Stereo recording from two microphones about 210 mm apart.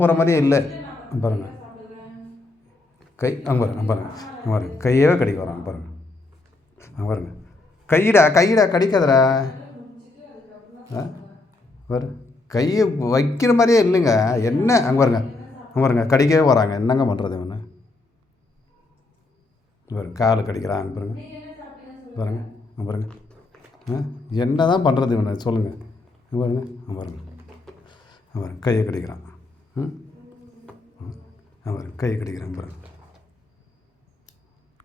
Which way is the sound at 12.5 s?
15° left (ahead or behind).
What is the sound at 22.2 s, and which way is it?
Speech, 15° left (ahead or behind).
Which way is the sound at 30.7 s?
15° left (ahead or behind).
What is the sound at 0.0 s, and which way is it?
Speech, 10° left (ahead or behind).